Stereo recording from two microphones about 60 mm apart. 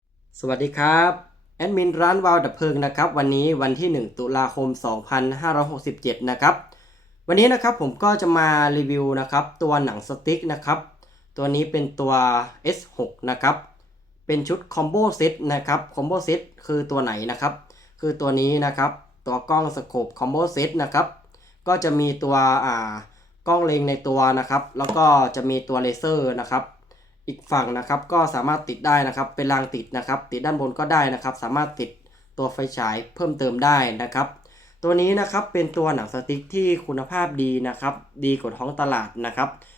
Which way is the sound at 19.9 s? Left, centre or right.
Left.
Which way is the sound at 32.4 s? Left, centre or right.
Left.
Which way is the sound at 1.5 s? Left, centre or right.
Left.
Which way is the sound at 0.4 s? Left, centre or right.
Left.